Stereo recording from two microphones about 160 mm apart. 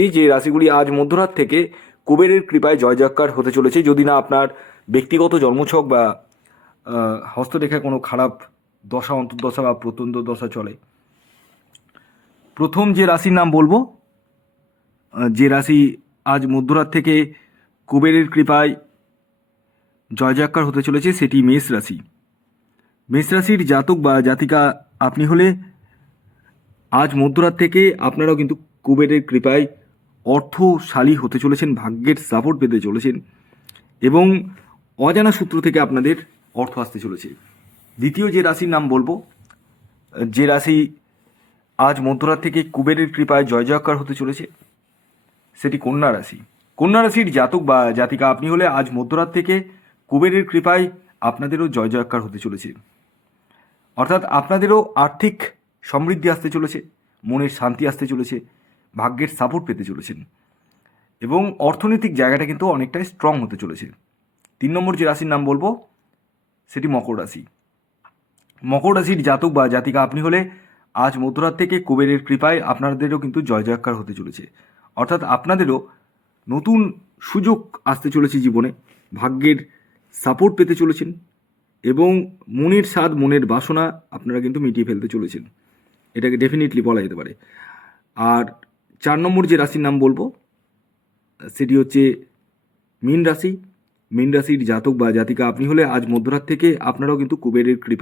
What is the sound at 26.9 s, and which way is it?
Speech, 15° left (ahead or behind).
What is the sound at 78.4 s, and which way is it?
A man's voice, 20° left (ahead or behind).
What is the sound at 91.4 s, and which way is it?
Speech, 20° left (ahead or behind).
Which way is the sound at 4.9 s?
40° left (ahead or behind).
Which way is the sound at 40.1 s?
25° left (ahead or behind).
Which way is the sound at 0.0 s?
25° left (ahead or behind).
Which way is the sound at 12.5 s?
20° left (ahead or behind).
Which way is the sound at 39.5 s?
20° left (ahead or behind).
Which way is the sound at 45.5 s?
15° left (ahead or behind).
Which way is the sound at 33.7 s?
15° left (ahead or behind).